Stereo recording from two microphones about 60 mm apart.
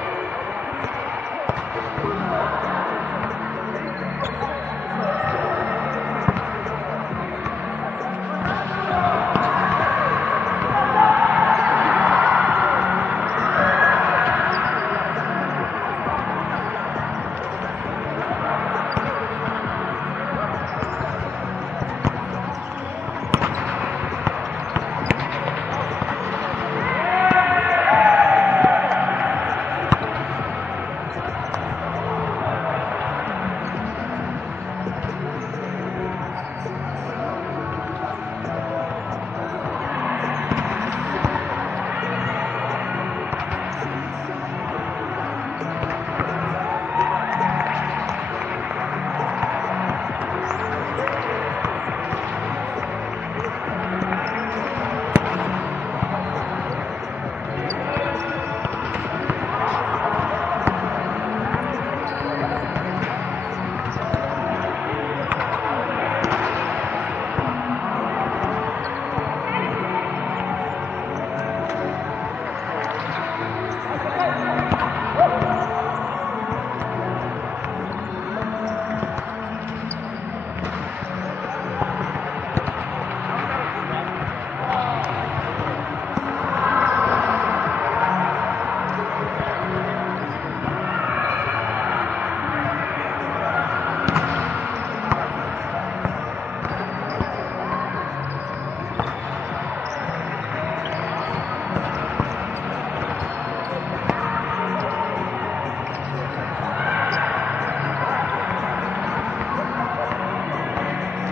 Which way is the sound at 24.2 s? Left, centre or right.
Right.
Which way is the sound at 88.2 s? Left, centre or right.
Centre.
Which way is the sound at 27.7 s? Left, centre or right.
Centre.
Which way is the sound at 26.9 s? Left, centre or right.
Centre.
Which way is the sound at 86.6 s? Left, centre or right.
Right.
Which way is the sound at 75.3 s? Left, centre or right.
Centre.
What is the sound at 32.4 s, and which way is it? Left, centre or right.
Music, centre.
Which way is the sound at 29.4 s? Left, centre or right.
Centre.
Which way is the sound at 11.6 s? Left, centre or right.
Centre.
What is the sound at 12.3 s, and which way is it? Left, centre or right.
Music, centre.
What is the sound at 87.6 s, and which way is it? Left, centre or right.
Music, centre.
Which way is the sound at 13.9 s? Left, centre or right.
Centre.